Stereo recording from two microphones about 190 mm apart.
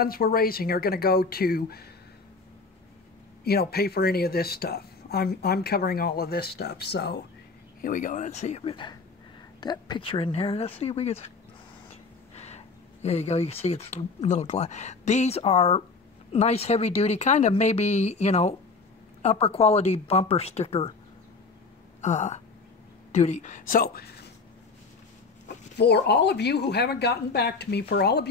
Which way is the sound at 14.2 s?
35° left (ahead or behind).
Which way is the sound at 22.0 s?
40° left (ahead or behind).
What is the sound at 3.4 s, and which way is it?
Speech, 55° left (ahead or behind).